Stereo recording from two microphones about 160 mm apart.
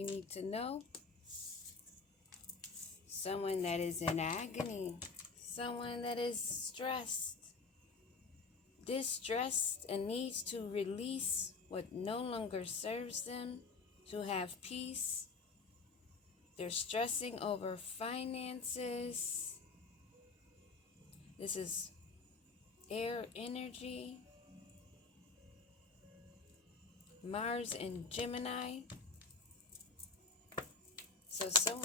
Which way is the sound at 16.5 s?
40° left (ahead or behind).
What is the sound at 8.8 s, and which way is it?
A woman's voice, 40° left (ahead or behind).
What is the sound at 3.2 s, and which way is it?
Speech, 40° left (ahead or behind).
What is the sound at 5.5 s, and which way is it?
A woman's voice, 35° left (ahead or behind).